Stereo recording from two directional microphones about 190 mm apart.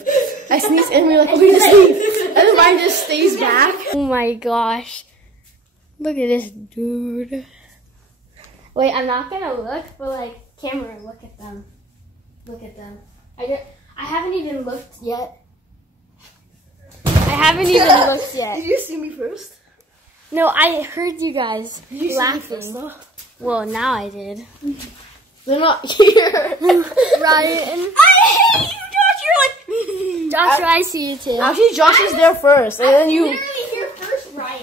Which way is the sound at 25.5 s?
25° left (ahead or behind).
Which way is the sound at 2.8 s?
60° right (ahead or behind).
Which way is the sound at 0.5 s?
55° right (ahead or behind).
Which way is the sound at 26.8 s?
5° right (ahead or behind).